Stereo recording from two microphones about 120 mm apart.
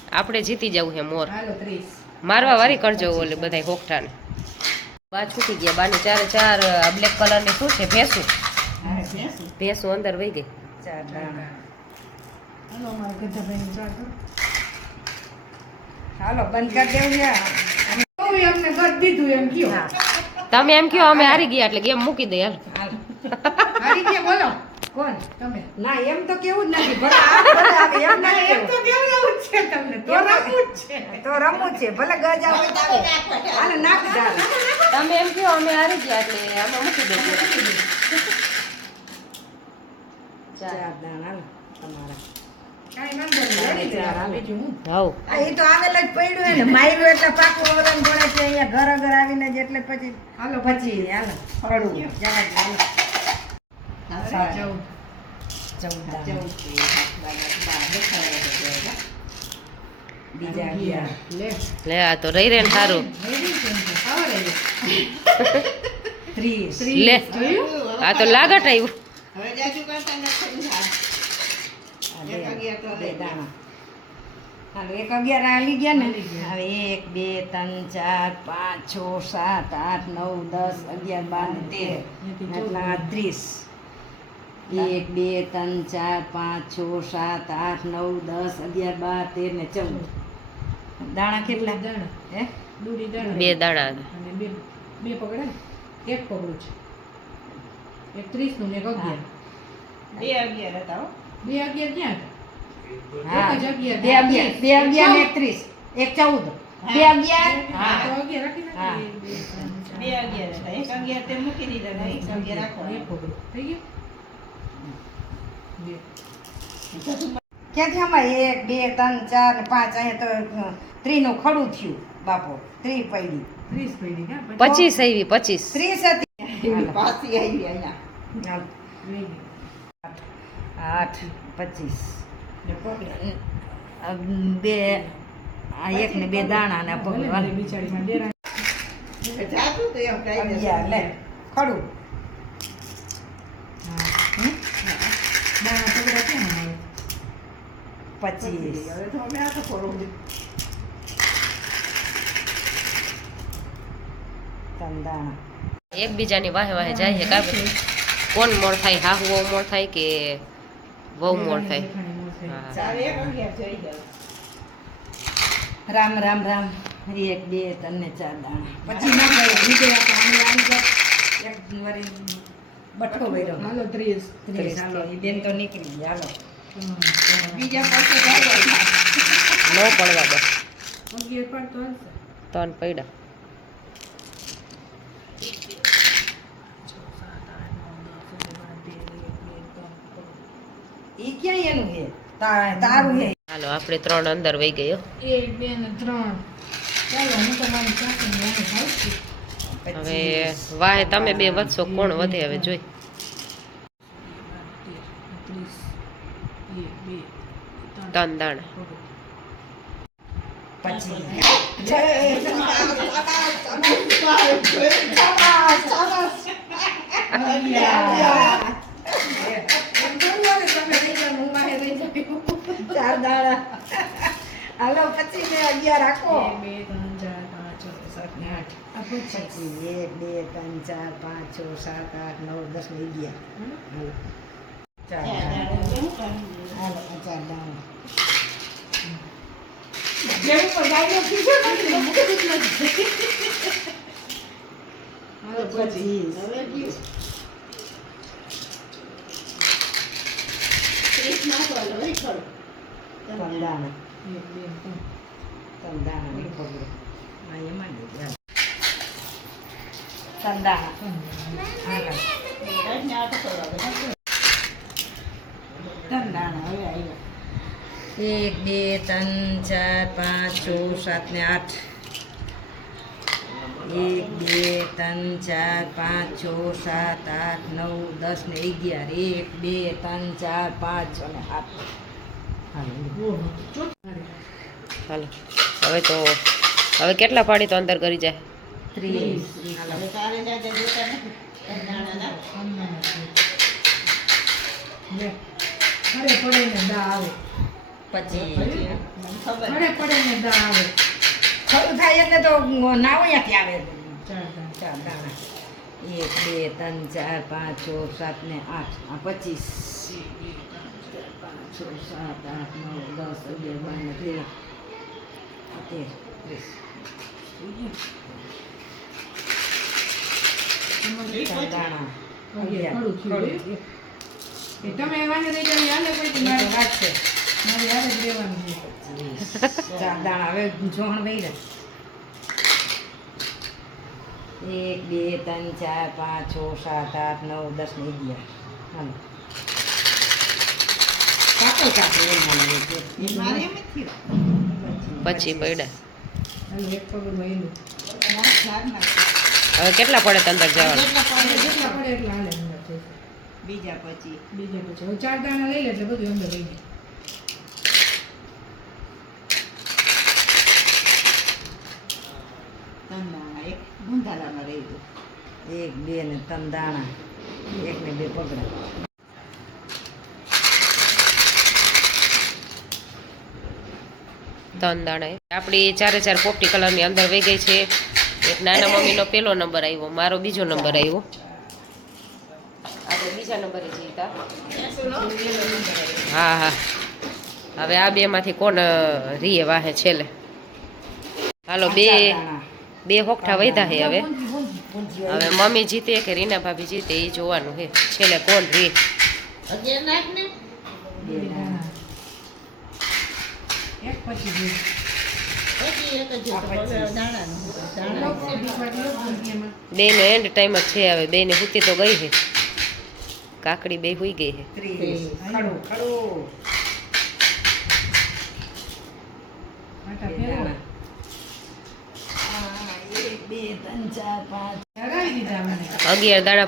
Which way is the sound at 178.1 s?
Centre (ahead or behind).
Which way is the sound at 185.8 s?
35° right (ahead or behind).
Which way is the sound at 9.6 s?
15° left (ahead or behind).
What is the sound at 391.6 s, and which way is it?
Speech, 10° left (ahead or behind).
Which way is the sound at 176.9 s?
25° right (ahead or behind).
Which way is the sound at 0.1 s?
5° left (ahead or behind).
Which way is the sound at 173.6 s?
20° left (ahead or behind).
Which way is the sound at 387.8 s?
20° left (ahead or behind).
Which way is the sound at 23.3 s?
5° right (ahead or behind).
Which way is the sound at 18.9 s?
40° right (ahead or behind).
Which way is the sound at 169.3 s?
5° right (ahead or behind).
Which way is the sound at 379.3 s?
Centre (ahead or behind).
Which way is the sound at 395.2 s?
5° right (ahead or behind).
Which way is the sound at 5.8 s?
15° left (ahead or behind).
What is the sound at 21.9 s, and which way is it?
Speech, 10° right (ahead or behind).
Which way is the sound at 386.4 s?
Centre (ahead or behind).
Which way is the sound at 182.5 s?
5° right (ahead or behind).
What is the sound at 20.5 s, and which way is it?
Speech, 10° left (ahead or behind).